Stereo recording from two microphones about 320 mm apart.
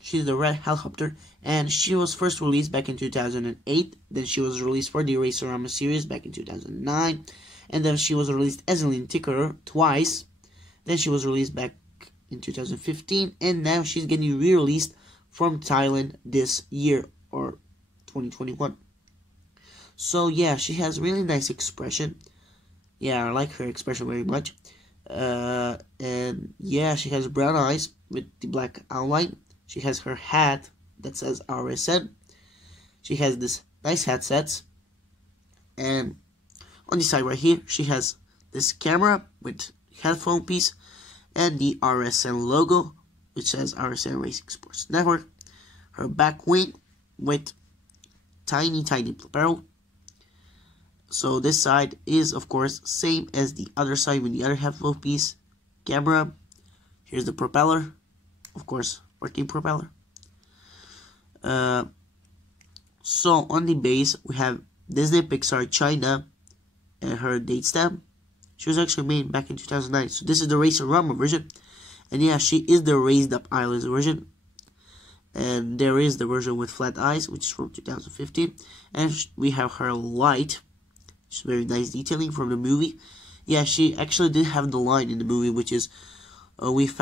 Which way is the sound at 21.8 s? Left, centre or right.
Centre.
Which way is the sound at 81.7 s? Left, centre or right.
Centre.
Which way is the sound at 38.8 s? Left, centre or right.
Left.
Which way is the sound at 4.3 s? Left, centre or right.
Centre.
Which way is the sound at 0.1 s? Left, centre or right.
Centre.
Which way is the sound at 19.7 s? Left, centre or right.
Centre.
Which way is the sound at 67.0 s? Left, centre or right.
Centre.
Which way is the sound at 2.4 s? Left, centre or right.
Centre.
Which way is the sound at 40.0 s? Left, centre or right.
Centre.